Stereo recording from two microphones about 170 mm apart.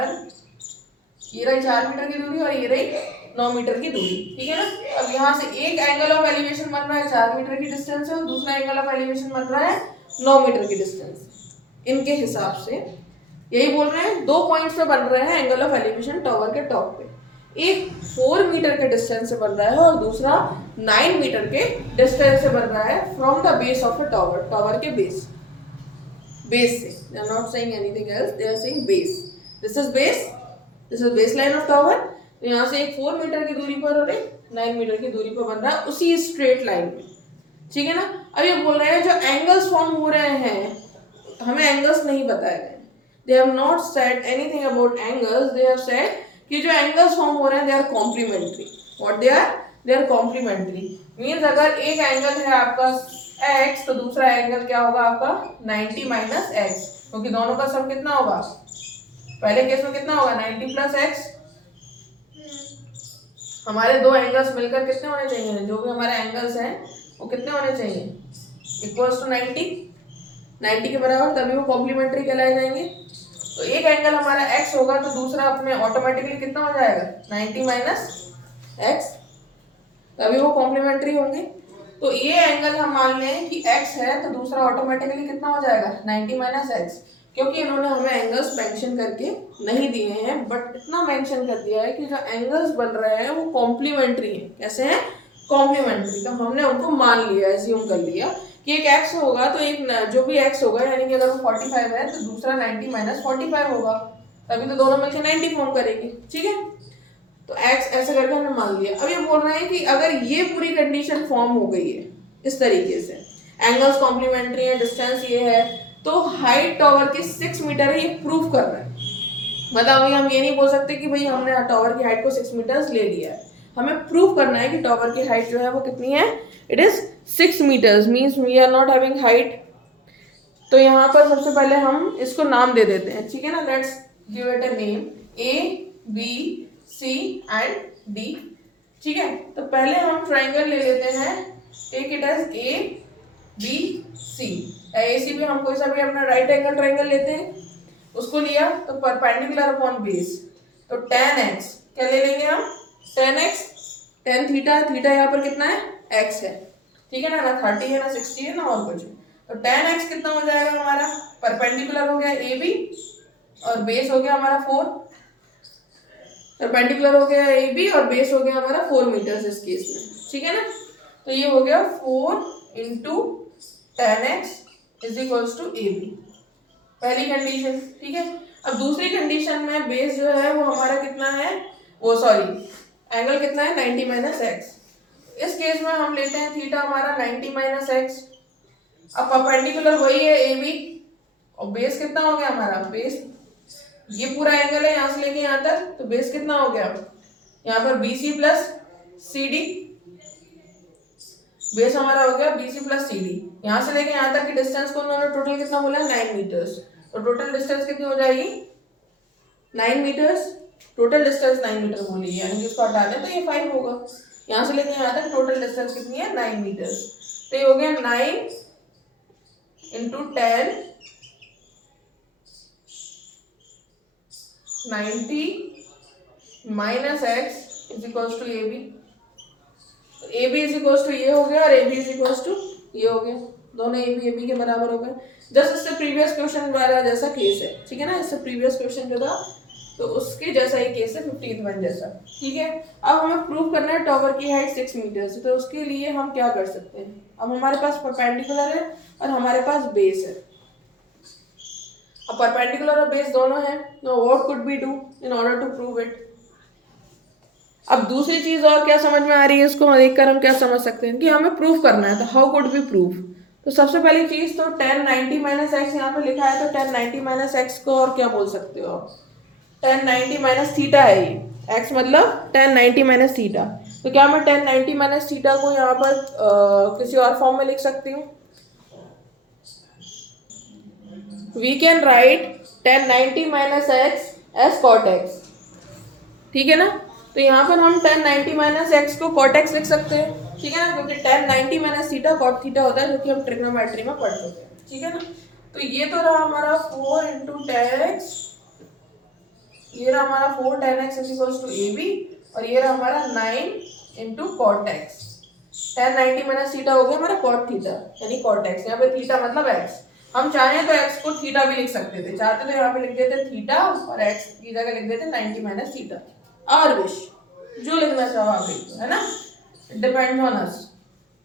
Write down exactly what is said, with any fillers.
ये रही चार मीटर की दूरी और ये रही नौ मीटर की दूरी, ठीक है ना। अब यहाँ से एक एंगल ऑफ एलिवेशन बन रहा है चार मीटर की डिस्टेंस है और दूसरा एंगल ऑफ एलिवेशन बन रहा है नौ मीटर की डिस्टेंस। इनके हिसाब से यही बोल रहे हैं, दो पॉइंट्स पे बन रहे हैं एंगल ऑफ एलिवेशन टावर के टॉप पे। एक फोर मीटर के डिस्टेंस से बन रहा है और दूसरा नाइन मीटर के डिस्टेंस से बन रहा है from the base of a tower, tower के बेस बेस से। They are not saying anything else, they are saying base. This is base, this is base line of tower. तो यहाँ से एक फोर मीटर की दूरी पर और एक नाइन मीटर की दूरी पर बन रहा है उसी स्ट्रेट लाइन में, ठीक है ना। अब ये बोल रहे हैं जो एंगल्स फॉर्म हो रहे हैं, हमें एंगल्स नहीं बताए गए। They have not said anything about angles, they have said कि जो एंगल्स फॉर्म हो रहे हैं they are complementary. What they are? They are complementary. Means अगर एक एंगल है आपका x तो दूसरा एंगल क्या होगा आपका नाइंटी माइनस एक्स, क्योंकि दोनों का सम कितना होगा, पहले केस में कितना होगा नाइंटी प्लस एक्स। हमारे दो एंगल्स मिलकर कितने होने चाहिए, जो भी हमारे एंगल्स हैं वो कितने होने चाहिए, इक्वल्स टू नाइंटी, नाइंटी के बराबर, तभी वो कॉम्प्लीमेंट्री कहलाए जाएंगे। तो एक एंगल हमारा x होगा तो दूसरा अपने ऑटोमेटिकली कितना हो जाएगा नाइंटी माइनस एक्स, तभी वो कॉम्प्लीमेंट्री होंगे। तो ये एंगल हम मान लें कि x है तो दूसरा ऑटोमेटिकली कितना हो जाएगा नाइंटी माइनस एक्स, क्योंकि इन्होंने हमें एंगल्स मेंशन करके नहीं दिए हैं, बट इतना मेंशन कर दिया है कि जो एंगल्स बन रहे हैं वो कॉम्प्लीमेंट्री हैं। कैसे हैं? कॉम्प्लीमेंट्री। तो हमने उनको मान लिया, एज्यूम कर लिया कि एक x होगा तो एक जो भी x होगा, यानी कि अगर वो फोर्टी फाइव है तो दूसरा नाइंटी माइनस फोर्टी फाइव होगा, तभी तो दोनों मिलकर नाइंटी फॉर्म करेंगे, ठीक है। तो x ऐसे करके हमने मान लिया। अब ये बोल रहे हैं कि अगर ये पूरी कंडीशन फॉर्म हो गई है इस तरीके से, एंगल्स कॉम्प्लीमेंट्री है, डिस्टेंस ये है, तो हाइट टावर की सिक्स मीटर है, ये प्रूफ कर रहा है। मतलब हम ये नहीं बोल सकते कि भाई हमने टावर की हाइट को सिक्स मीटर्स ले लिया है, हमें प्रूफ करना है कि टावर की हाइट जो है वो कितनी है, it is six metres. Means we are not having height. तो यहाँ पर सबसे पहले हम इसको नाम दे देते हैं, ठीक है ना। Let's give it a name, A B C and D, ठीक है। तो पहले हम ट्राइंगल ले लेते हैं, take it as A B C. ए सी भी हम कोई सा भी अपना राइट एंगल ट्राइंगल लेते हैं, उसको लिया तो परपेंडिकुलर अपॉन बेस, तो टेन एक्स क्या ले लेंगे हम, ten x, tan theta, theta यहाँ पर कितना है x है, ठीक है ना, ना थर्टी है ना सिक्सटी है ना और कुछ। तो टेन एक्स कितना हो जाएगा हमारा, परपेंडिकुलर हो गया ए बी और बेस हो गया हमारा फोर, परपेंडिकुलर हो गया ए बी और बेस हो गया हमारा फोर मीटर्स इस केस में, ठीक है ना। तो ये हो गया four into ten x is equals to A B, पहली कंडीशन, ठीक है। अब दूसरी कंडीशन में बेस जो है वो हमारा कितना है, वो सॉरी एंगल कितना है नाइन्टी माइनस एक्स। इस केस में हम लेते हैं थीटा हमारा नाइन्टी माइनस एक्स। अब परपेंडिकुलर वही है ए बी और बेस कितना हो गया हमारा, बेस ये पूरा एंगल है यहाँ से लेके यहाँ तक, तो बेस कितना हो गया यहाँ पर B C plus C D, base हमारा हो गया B C plus C D. यहाँ से लेके यहाँ तक की डिस्टेंस को उन्होंने टोटल कितना बोला है नाइन मीटर्स, तो टोटल डिस्टेंस कितनी हो जाएगी nine metres, total distance nine metre बोली, यानी कि इसको हटा दें तो ये फाइव होगा। यहाँ से लेके यहाँ तक टोटल डिस्टेंस कितनी है नाइन मीटर्स, तो ये हो गया nine into ten ninety minus x is equals to A B. A B is equals to ये हो गया और A B is equals to ये हो गया, दोनों ए बी ए बी के बराबर हो गए। जस्ट इससे प्रीवियस क्वेश्चन वाला जैसा केस है, ठीक है ना, इससे प्रीवियस क्वेश्चन जो था तो उसके जैसा ही केस है फिफ्टीन वन जैसा, ठीक है। अब हमें प्रूव करना है टॉवर की हाइट सिक्स मीटर है, तो उसके लिए हम क्या कर सकते हैं, अब हमारे पास परपेंडिकुलर है और हमारे पास बेस है। अब परपेंडिकुलर और बेस दोनों है, तो what could be do in order to prove it. अब दूसरी चीज और क्या समझ में आ रही है, इसको देखकर हम क्या समझ सकते हैं कि हमें प्रूव करना है, तो हाउ कुड बी प्रूव। तो सबसे पहली चीज तो टेन नाइन्टी माइनस एक्स यहाँ पे लिखा है, तो टेन नाइन्टी माइनस एक्स को और क्या बोल सकते हो आप, टेन नाइन्टी माइनस थीटा है ये, एक्स मतलब टेन नाइन्टी माइनस थीटा। तो क्या मैं टेन नाइन्टी माइनस थीटा को यहाँ पर आ, किसी और फॉर्म में लिख सकती हूँ। We can write ten ninety minus x as cot x, ठीक है ना। तो यहाँ पर हम टेन नाइन्टी माइनस एक्स को कॉट एक्स लिख सकते हैं, ठीक है ना, क्योंकि ten ninety minus theta cot theta होता है, जो कि हम ट्रिग्नोमेट्री में पढ़ चुके हैं, ठीक है ना। तो ये तो रहा हमारा फोर इंटू टेन एक्स, ये रहा हमारा four ten x is equals to A B, और ये रहा हमारा nine into cot x. Ten ninety minus theta हो गया हमारा कॉट थीटा यानी कॉट एक्स, यहाँ पे थीटा मतलब एक्स। हम चाहें तो एक्स को थीटा भी लिख सकते थे, चाहते तो यहाँ पे लिख देते थीटा और एक्स की जगह लिख देते नाइन्टी माइनस थीटा, और विश जो लिखना चाहो आप लिख दो, है ना, इट डिपेंड्स ऑन अस।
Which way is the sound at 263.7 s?
80° right.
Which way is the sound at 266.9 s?
15° left (ahead or behind).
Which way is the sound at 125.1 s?
20° left (ahead or behind).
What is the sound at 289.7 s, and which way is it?
A woman's voice, 25° left (ahead or behind).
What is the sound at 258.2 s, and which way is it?
Speech, 30° right (ahead or behind).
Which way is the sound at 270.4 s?
15° left (ahead or behind).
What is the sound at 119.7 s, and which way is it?
A woman's voice, 55° left (ahead or behind).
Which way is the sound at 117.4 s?
40° left (ahead or behind).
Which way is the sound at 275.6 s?
20° right (ahead or behind).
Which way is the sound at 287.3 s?
90° right.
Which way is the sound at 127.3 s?
80° right.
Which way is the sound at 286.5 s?
70° right (ahead or behind).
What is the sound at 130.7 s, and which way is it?
A woman's voice, 85° right.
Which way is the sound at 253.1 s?
25° left (ahead or behind).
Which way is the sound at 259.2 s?
65° right (ahead or behind).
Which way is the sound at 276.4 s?
20° right (ahead or behind).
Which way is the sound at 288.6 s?
10° right (ahead or behind).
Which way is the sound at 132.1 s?
5° right (ahead or behind).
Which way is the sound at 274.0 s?
35° right (ahead or behind).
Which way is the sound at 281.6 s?
30° right (ahead or behind).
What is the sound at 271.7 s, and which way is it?
Speech, 35° right (ahead or behind).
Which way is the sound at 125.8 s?
5° right (ahead or behind).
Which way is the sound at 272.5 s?
65° right (ahead or behind).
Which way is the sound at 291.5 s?
45° left (ahead or behind).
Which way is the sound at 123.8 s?
45° left (ahead or behind).